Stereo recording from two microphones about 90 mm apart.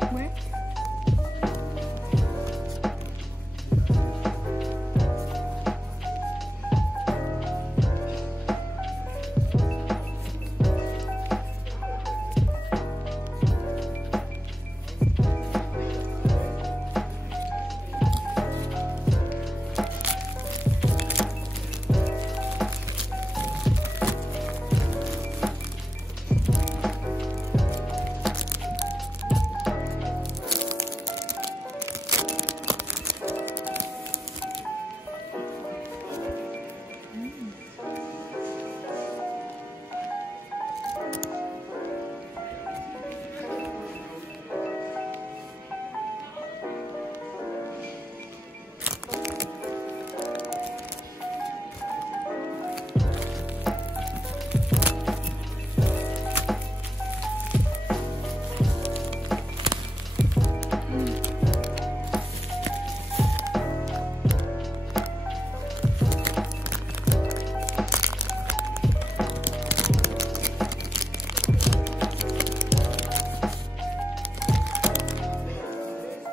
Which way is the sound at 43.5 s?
10° left (ahead or behind).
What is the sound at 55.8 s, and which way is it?
Music, 15° right (ahead or behind).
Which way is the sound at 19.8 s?
Centre (ahead or behind).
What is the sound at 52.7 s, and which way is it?
Music, centre (ahead or behind).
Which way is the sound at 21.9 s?
5° left (ahead or behind).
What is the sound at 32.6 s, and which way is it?
Music, 30° right (ahead or behind).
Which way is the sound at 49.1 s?
35° right (ahead or behind).